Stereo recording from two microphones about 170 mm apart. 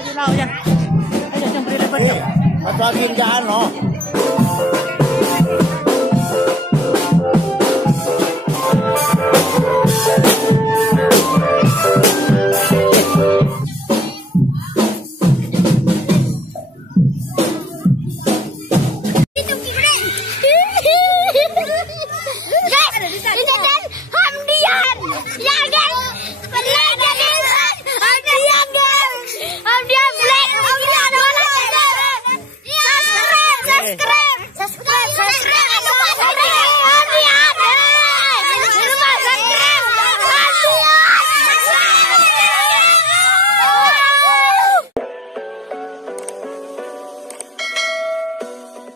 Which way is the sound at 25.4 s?
Centre (ahead or behind).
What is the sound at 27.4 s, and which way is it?
Children playing, 70° left (ahead or behind).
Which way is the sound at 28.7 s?
20° left (ahead or behind).